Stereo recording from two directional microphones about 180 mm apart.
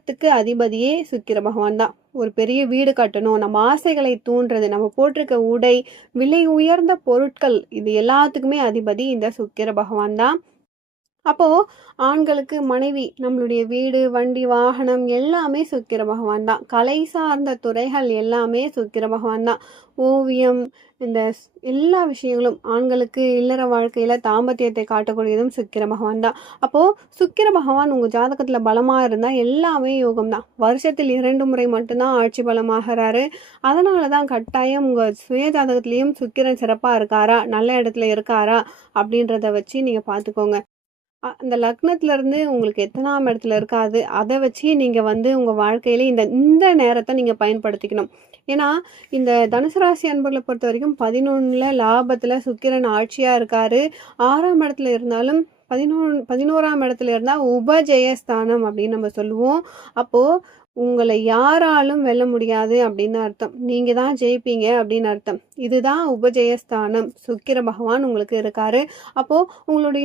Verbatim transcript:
த்துக்கு அதிபதியே சுக்கிர பகவான் தான். ஒரு பெரிய வீடு கட்டணும், நம்ம ஆசைகளை தூண்டுறது, நம்ம போட்டிருக்க உடை, விலை உயர்ந்த பொருட்கள், இது எல்லாத்துக்குமே அதிபதி இந்த சுக்கிர பகவான் தான். அப்போ ஆண்களுக்கு மனைவி, நம்மளுடைய வீடு, வண்டி, வாகனம் எல்லாமே சுக்கிர பகவான் தான். கலை சார்ந்த துறைகள் எல்லாமே சுக்கிர பகவான் தான். ஓவியம், இந்த எல்லா விஷயங்களும் ஆண்களுக்கு இல்லற வாழ்க்கையில தாம்பத்தியத்தை காட்டக்கூடியதும் சுக்கிர பகவான் தான். அப்போ சுக்கிர பகவான் உங்க ஜாதகத்துல பலமா இருந்தா எல்லாமே யோகம் தான். வருஷத்தில் இரண்டு முறை மட்டும்தான் ஆட்சி பலமாகிறாரு. அதனாலதான் கட்டாயம் உங்க சுய ஜாதகத்திலயும் சுக்கிரன் சிறப்பா இருக்காரா, நல்ல இடத்துல இருக்காரா அப்படின்றத வச்சு நீங்க பாத்துக்கோங்க. அந்த லக்னத்துல இருந்து உங்களுக்கு எத்தனாம் இடத்துல இருக்காது, அதை வச்சு நீங்க வந்து உங்க வாழ்க்கையில இந்த இந்த நேரத்தை நீங்க பயன்படுத்திக்கணும். ஏன்னா இந்த தனுசு ராசி அன்பர்களை பொறுத்த வரைக்கும் பதினொன்னுல லாபத்துல சுக்கிரன் ஆட்சியா இருக்காரு. ஆறாம் இடத்துல இருந்தாலும் பதினொன்று பதினோராம் இடத்துல இருந்தா உபஜெயஸ்தானம் அப்படின்னு நம்ம சொல்லுவோம். அப்போ உங்களை யாராலும் வெல்ல முடியாது அப்படின்னு அர்த்தம். நீங்க தான் ஜெயிப்பீங்க அப்படின்னு அர்த்தம். இதுதான் உபஜெயஸ்தானம். சுக்கிர பகவான் உங்களுக்கு இருக்காரு. அப்போ உங்களுடைய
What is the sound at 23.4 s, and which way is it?
Speech, 25° right (ahead or behind).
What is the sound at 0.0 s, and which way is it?
Speech, 30° right (ahead or behind).